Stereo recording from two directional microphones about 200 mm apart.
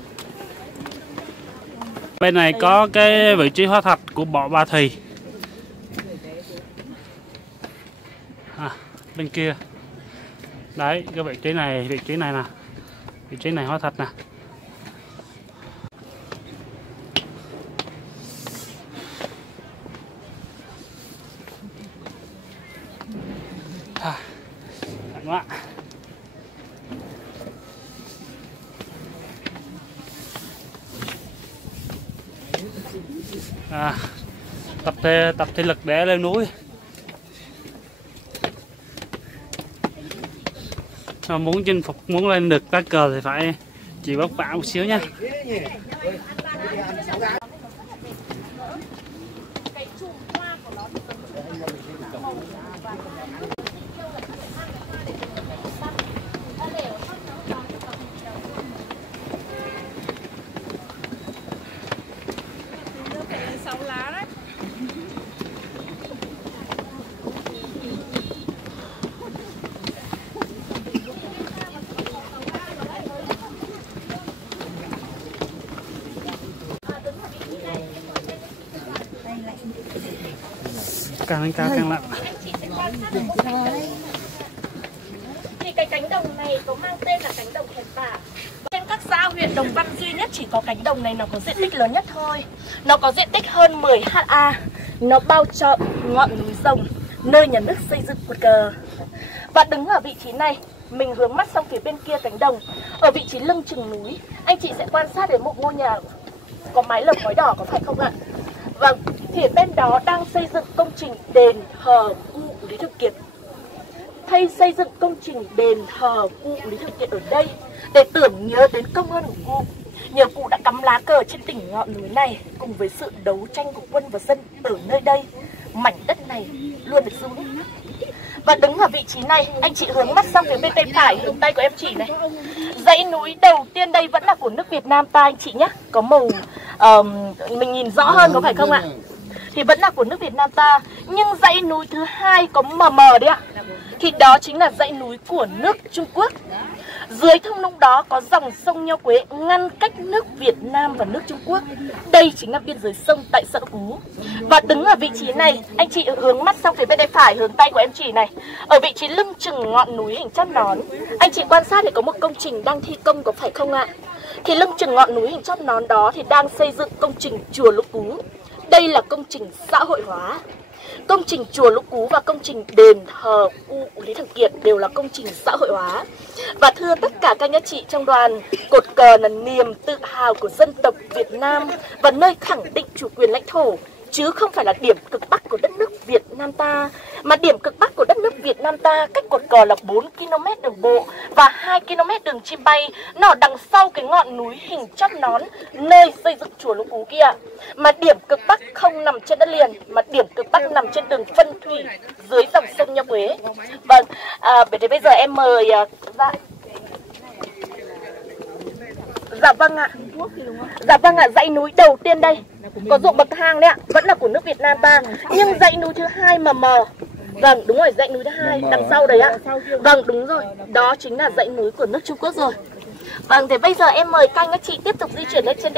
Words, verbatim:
Bên này có cái vị trí hóa thạch của bộ Ba Thì. À, bên kia. Đấy, cái vị trí này, vị trí này nè. Vị trí này hóa thạch nè. À, lạnh quá. À, tập thể, tập thể lực để lên núi. Mà muốn chinh phục, muốn lên được lá cờ thì phải chịu vất vả một xíu nha. Càng lên cao càng lạnh. Thì cái cánh đồng này có mang tên là cánh đồng Thạch Tả. Trên các xã huyện Đồng Văn duy nhất chỉ có cánh đồng này nó có diện tích lớn nhất thôi. Nó có diện tích hơn mười héc ta. Nó bao trọn ngọn núi Rồng, nơi nhà nước xây dựng cột cờ. Và đứng ở vị trí này, mình hướng mắt sang phía bên kia cánh đồng, ở vị trí lưng chừng núi, anh chị sẽ quan sát đến một ngôi nhà có mái lợp ngói đỏ, có phải không ạ? Vâng, thì bên đó đang xây dựng công trình đền thờ cụ Lý Thường Kiệt. Thầy xây dựng công trình đền thờ cụ Lý Thường Kiệt ở đây để tưởng nhớ đến công ơn của cụ. Nhờ cụ đã cắm lá cờ trên đỉnh ngọn núi này, cùng với sự đấu tranh của quân và dân ở nơi đây, mảnh đất này luôn được giữ vững. Và đứng ở vị trí này, anh chị hướng mắt sang phía bên tay phải, hướng tay của em chị này. Dãy núi đầu tiên đây vẫn là của nước Việt Nam ta anh chị nhé. Có màu uh, mình nhìn rõ hơn có phải không ạ? Thì vẫn là của nước Việt Nam ta. Nhưng dãy núi thứ hai có mờ mờ đấy ạ, thì đó chính là dãy núi của nước Trung Quốc. Dưới thung lũng đó có dòng sông Nho Quế ngăn cách nước Việt Nam và nước Trung Quốc. Đây chính là biên giới sông tại xã Đốc Ú. Và đứng ở vị trí này, anh chị hướng mắt sang phía bên tay phải, hướng tay của em chị này. Ở vị trí lưng chừng ngọn núi hình chóp nón, anh chị quan sát thì có một công trình đang thi công có phải không ạ? Thì lưng chừng ngọn núi hình chóp nón đó thì đang xây dựng công trình chùa Lũng Cú. Đây là công trình xã hội hóa. Công trình chùa Lũng Cú và công trình đền thờ cụ Lý Thường Kiệt đều là công trình xã hội hóa. Và thưa tất cả các anh chị trong đoàn, cột cờ là niềm tự hào của dân tộc Việt Nam và nơi khẳng định chủ quyền lãnh thổ, chứ không phải là điểm cực bắc của đất nước Việt Nam ta. Mà điểm cực bắc của đất nước Việt Nam ta cách cột cờ là bốn ki lô mét đường bộ và hai ki lô mét đường chim bay. Nó ở đằng sau cái ngọn núi hình chóp nón nơi xây dựng chùa Lũng Cú kia. Mà điểm cực bắc không nằm trên đất liền, mà điểm cực bắc nằm trên đường phân thủy dưới dòng sông Nho Quế. Vâng, à, bởi thế bây giờ em mời à, dạ. Dạ vâng ạ. Dạ vâng ạ, dãy núi đầu tiên đây có ruộng bậc thang đấy ạ, vẫn là của nước Việt Nam ta. Nhưng dãy núi thứ hai mờ mờ. Vâng, đúng rồi, dãy núi thứ hai đằng sau đấy ạ. Vâng, đúng rồi, đó chính là dãy núi của nước Trung Quốc rồi. Vâng, thì bây giờ em mời các anh các chị tiếp tục di chuyển lên trên đỉnh.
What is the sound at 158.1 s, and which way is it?
Speech, 5° left (ahead or behind).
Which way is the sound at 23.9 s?
Centre (ahead or behind).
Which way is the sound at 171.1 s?
Centre (ahead or behind).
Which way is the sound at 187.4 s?
10° left (ahead or behind).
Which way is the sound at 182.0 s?
Centre (ahead or behind).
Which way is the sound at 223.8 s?
10° left (ahead or behind).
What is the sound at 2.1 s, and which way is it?
Speech, centre (ahead or behind).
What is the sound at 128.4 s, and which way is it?
A woman's voice, 15° left (ahead or behind).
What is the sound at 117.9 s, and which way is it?
Speech, 15° left (ahead or behind).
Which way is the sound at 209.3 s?
5° left (ahead or behind).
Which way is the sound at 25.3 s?
Centre (ahead or behind).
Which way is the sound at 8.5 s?
Centre (ahead or behind).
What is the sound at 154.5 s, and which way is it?
Speech, 5° left (ahead or behind).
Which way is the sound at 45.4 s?
45° left (ahead or behind).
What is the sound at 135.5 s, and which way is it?
A woman's voice, centre (ahead or behind).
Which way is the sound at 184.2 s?
5° left (ahead or behind).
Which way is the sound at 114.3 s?
10° left (ahead or behind).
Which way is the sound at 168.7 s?
Centre (ahead or behind).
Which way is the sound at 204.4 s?
Centre (ahead or behind).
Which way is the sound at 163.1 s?
Centre (ahead or behind).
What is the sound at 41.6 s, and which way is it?
Speech, centre (ahead or behind).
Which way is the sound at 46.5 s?
45° left (ahead or behind).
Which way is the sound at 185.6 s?
10° left (ahead or behind).